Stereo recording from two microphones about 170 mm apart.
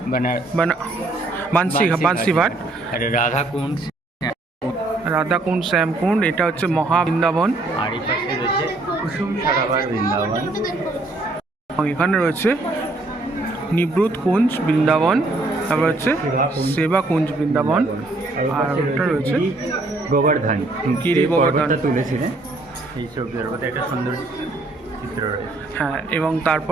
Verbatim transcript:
বানসি বানসি ঘাট, রাধা কুণ্ড রাধা কুণ্ড শ্যামকুণ্ড, এটা হচ্ছে মহা বৃন্দাবন, আর এই পাশে রয়েছে কুসুম সরোবর বৃন্দাবন, এবং এখানে রয়েছে নিবৃত কুঞ্জ বৃন্দাবন, তারপর হচ্ছে সেবা কুঞ্জ বৃন্দাবন, আর ওটা রয়েছে গোবর্ধন গিরি গোবর্ধন তুলেছিলেন এই ছবির মধ্যে একটা সুন্দর চিত্র রয়েছে। হ্যাঁ, এবং তারপর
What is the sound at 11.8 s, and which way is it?
Speech, 5° left (ahead or behind).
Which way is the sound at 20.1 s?
55° right (ahead or behind).